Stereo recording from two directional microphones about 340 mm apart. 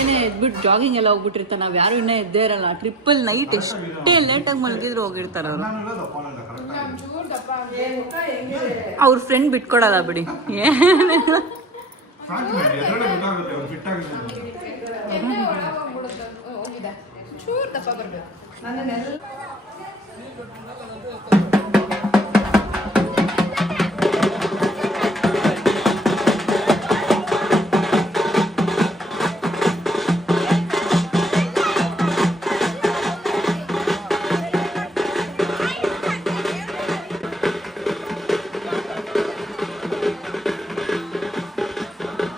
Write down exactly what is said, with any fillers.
ಎದ್ಬಿಟ್ಟು ಜಾಗಿಂಗ್ ಎಲ್ಲ ಹೋಗ್ಬಿಟ್ಟಿರ್ತಾರೆ. ನಾವು ಯಾರು ಇನ್ನೇ ಎದ್ದೇ ಇರಲ್ಲ. ಟ್ರಿಪಲ್ ನೈಟ್ ಎಷ್ಟೇ ಲೇಟಾಗಿ ಮಲಗಿದ್ರು ಹೋಗಿರ್ತಾರೆ ಅವರು. ಅವ್ರ ಫ್ರೆಂಡ್ ಬಿಟ್ಕೊಡಲ್ಲ ಬಿಡಿ.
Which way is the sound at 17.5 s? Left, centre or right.
Left.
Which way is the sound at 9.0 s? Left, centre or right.
Centre.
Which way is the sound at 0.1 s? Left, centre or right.
Centre.